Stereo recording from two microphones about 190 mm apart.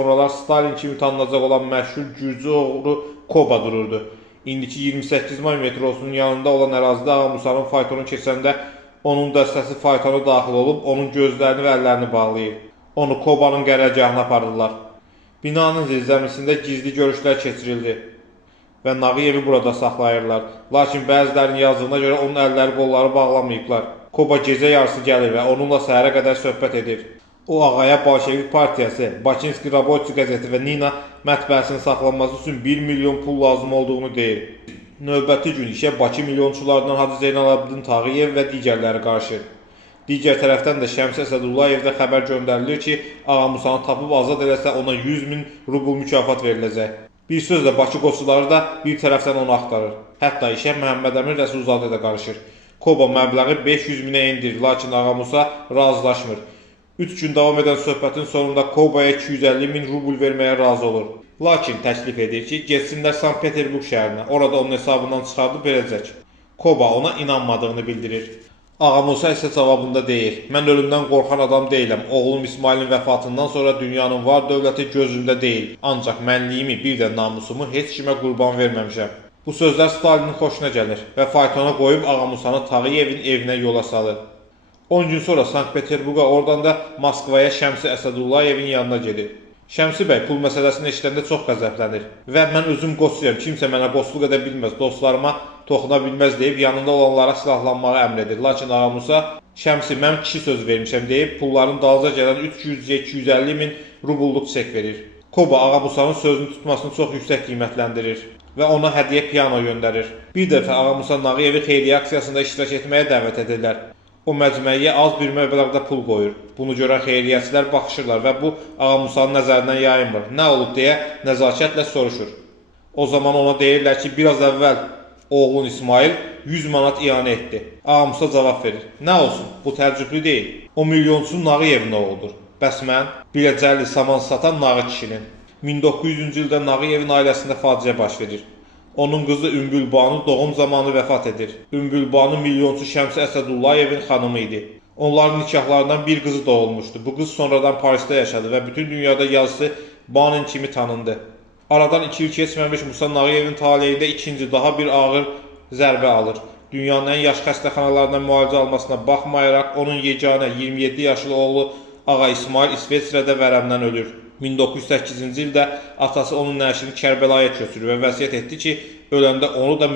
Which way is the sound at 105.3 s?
30° left (ahead or behind).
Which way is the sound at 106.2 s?
30° left (ahead or behind).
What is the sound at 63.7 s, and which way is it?
Speech, 35° left (ahead or behind).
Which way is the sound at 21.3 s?
30° left (ahead or behind).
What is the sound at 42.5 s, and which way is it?
A man's voice, 30° left (ahead or behind).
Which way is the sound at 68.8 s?
25° left (ahead or behind).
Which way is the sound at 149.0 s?
35° left (ahead or behind).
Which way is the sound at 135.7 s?
30° left (ahead or behind).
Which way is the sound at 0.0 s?
30° left (ahead or behind).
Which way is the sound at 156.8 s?
35° left (ahead or behind).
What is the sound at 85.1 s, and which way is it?
A man's voice, 25° left (ahead or behind).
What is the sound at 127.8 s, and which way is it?
A man's voice, 30° left (ahead or behind).